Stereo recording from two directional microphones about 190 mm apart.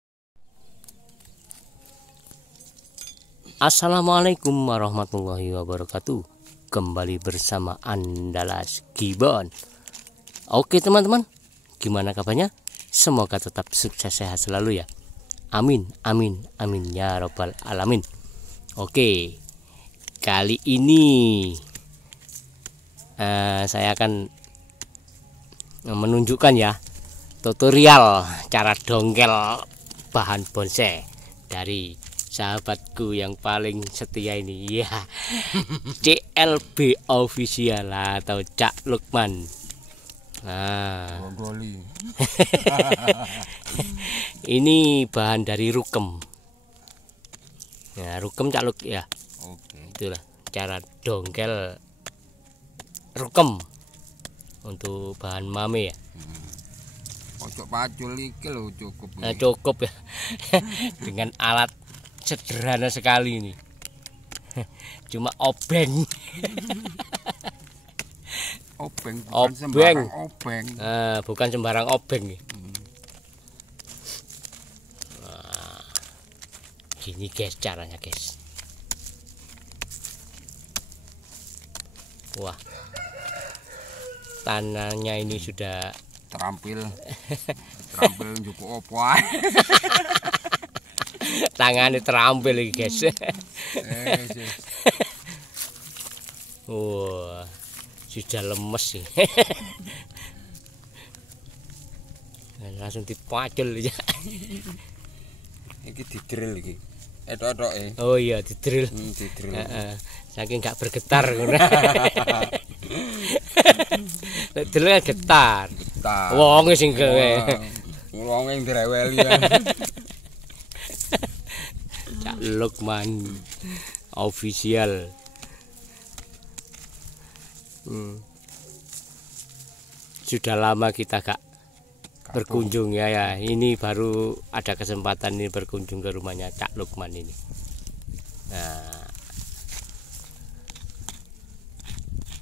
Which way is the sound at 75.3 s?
Centre (ahead or behind).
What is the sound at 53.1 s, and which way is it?
Speech, 5° left (ahead or behind).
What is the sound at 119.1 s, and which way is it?
Speech, centre (ahead or behind).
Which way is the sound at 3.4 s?
25° right (ahead or behind).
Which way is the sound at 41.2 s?
20° right (ahead or behind).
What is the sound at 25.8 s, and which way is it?
Speech, 10° left (ahead or behind).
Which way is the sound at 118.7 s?
35° left (ahead or behind).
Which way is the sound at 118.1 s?
35° left (ahead or behind).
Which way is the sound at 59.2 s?
Centre (ahead or behind).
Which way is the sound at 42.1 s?
5° left (ahead or behind).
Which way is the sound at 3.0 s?
25° right (ahead or behind).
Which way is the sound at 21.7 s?
10° right (ahead or behind).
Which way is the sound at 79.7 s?
15° left (ahead or behind).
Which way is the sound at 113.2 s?
Centre (ahead or behind).